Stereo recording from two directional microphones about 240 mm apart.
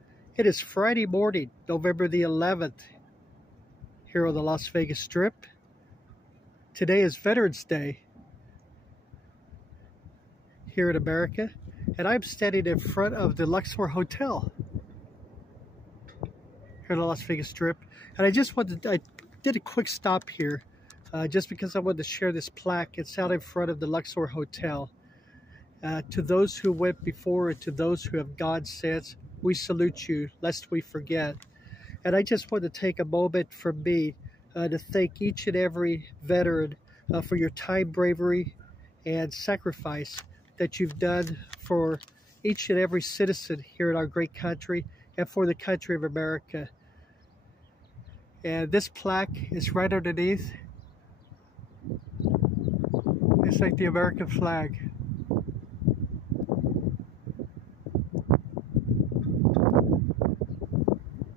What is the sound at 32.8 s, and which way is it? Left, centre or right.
Speech, centre.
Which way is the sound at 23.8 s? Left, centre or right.
Centre.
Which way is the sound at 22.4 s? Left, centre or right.
Centre.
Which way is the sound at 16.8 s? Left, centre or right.
Centre.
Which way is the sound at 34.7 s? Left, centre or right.
Centre.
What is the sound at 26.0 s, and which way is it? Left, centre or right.
Speech, centre.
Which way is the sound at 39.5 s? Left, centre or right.
Centre.